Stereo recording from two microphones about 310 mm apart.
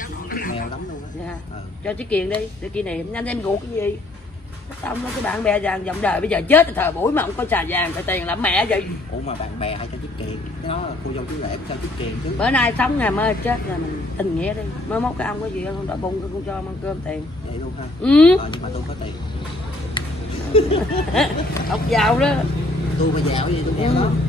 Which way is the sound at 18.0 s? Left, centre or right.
Centre.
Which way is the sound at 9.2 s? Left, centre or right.
Centre.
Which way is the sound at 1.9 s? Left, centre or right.
Centre.